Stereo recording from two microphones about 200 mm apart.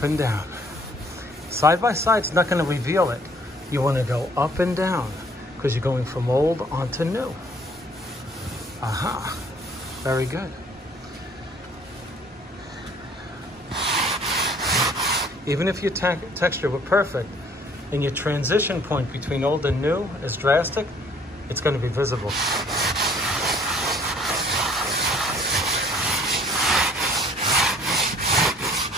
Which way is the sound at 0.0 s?
15° right (ahead or behind).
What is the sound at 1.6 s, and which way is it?
Speech, 15° right (ahead or behind).